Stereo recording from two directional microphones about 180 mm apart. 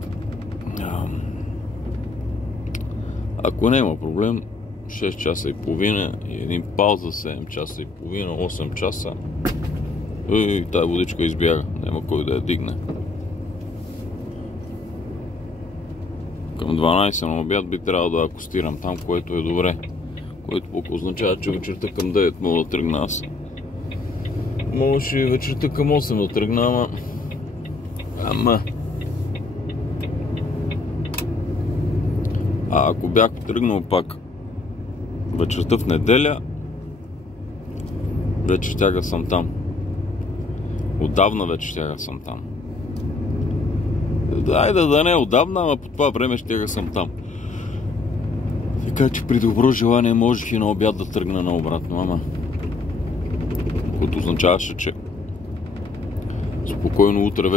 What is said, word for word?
Ако няма проблем, шест часа и половина и един пауза, седем часа и половина, осем часа. И тая водичка избяга, няма кой да я дигне. Към дванайсет на обяд би трябвало да акостирам там, което е добре. Което пък означава, че вечерта към девет мога да тръгна аз. Можеше и вечерта към осем да тръгна, ама... Ама... А ако бях тръгнал пак вечерта в неделя, вече щяга съм там. Отдавна вече щяга съм там. Айде да не отдавна, ама по това време щяга съм там. Така че при добро желание можех и на обяд да тръгна наобратно, ама... Което означаваше, че спокойно утре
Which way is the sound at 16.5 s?
30° left (ahead or behind).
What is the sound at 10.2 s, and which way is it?
Speech, 45° left (ahead or behind).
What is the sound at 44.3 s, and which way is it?
Speech, 40° left (ahead or behind).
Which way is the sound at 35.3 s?
40° left (ahead or behind).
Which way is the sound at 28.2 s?
55° left (ahead or behind).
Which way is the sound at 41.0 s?
45° left (ahead or behind).